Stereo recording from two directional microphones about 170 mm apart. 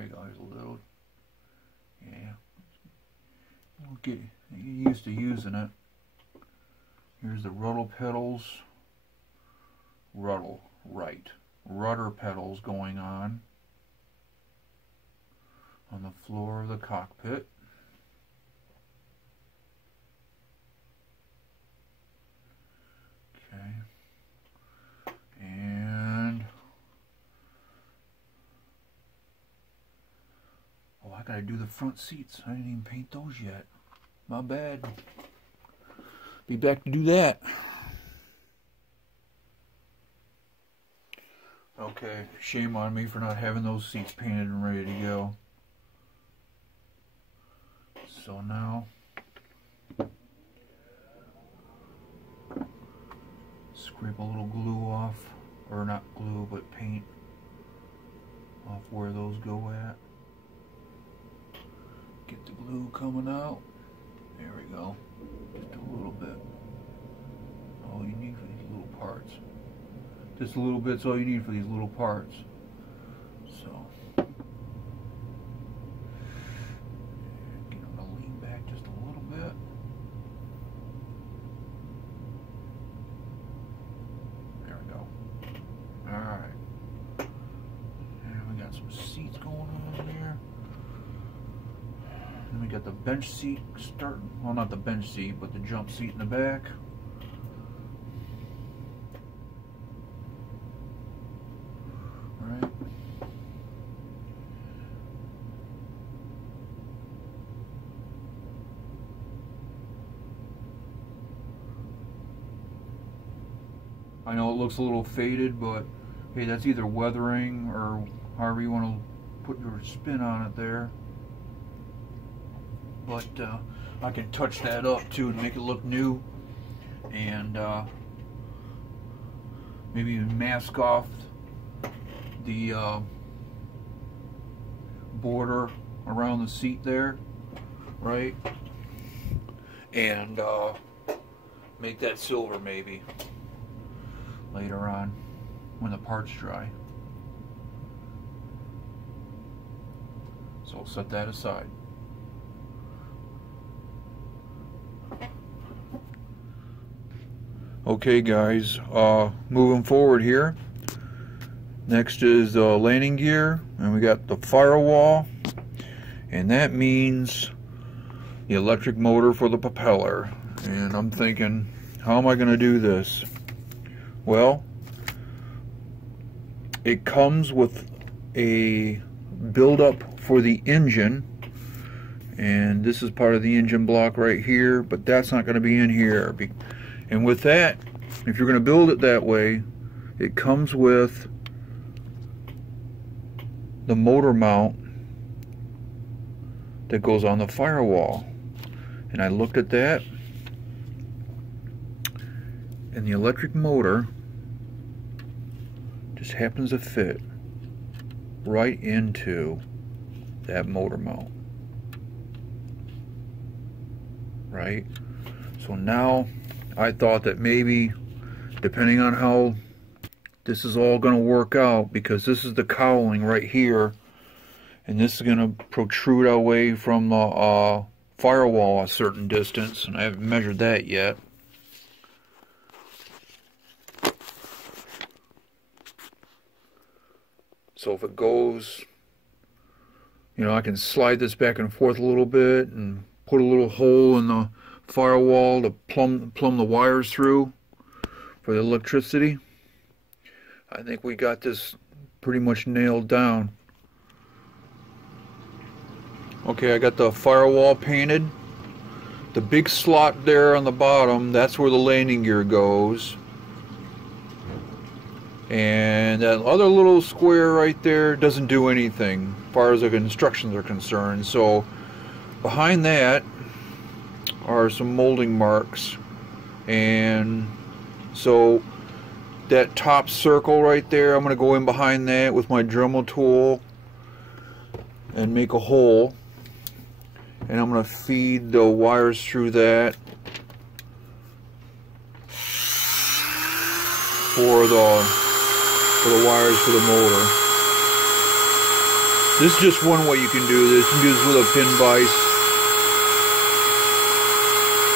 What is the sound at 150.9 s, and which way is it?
Speech, 30° left (ahead or behind).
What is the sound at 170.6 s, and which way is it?
Speech, 20° left (ahead or behind).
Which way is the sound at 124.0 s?
35° left (ahead or behind).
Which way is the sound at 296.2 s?
Centre (ahead or behind).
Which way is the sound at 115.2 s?
25° left (ahead or behind).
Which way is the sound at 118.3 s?
25° left (ahead or behind).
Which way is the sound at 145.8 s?
20° left (ahead or behind).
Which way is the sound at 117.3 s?
25° left (ahead or behind).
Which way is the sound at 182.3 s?
5° left (ahead or behind).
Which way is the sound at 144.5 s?
35° left (ahead or behind).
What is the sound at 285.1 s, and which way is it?
Speech, 35° left (ahead or behind).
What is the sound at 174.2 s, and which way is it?
Speech, 15° left (ahead or behind).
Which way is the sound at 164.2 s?
10° left (ahead or behind).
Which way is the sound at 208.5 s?
5° left (ahead or behind).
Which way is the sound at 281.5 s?
Centre (ahead or behind).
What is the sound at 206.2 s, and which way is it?
Speech, 5° left (ahead or behind).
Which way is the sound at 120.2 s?
15° left (ahead or behind).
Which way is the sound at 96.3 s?
15° left (ahead or behind).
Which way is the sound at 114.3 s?
30° left (ahead or behind).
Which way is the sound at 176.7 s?
10° left (ahead or behind).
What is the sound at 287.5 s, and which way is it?
Speech, 15° left (ahead or behind).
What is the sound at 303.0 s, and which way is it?
Vacuum cleaner, 10° right (ahead or behind).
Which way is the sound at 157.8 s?
5° left (ahead or behind).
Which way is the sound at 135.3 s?
30° left (ahead or behind).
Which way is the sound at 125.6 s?
40° left (ahead or behind).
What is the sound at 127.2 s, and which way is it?
Speech, 10° left (ahead or behind).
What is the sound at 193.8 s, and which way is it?
Speech, centre (ahead or behind).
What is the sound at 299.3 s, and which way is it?
Speech, centre (ahead or behind).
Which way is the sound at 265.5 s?
5° left (ahead or behind).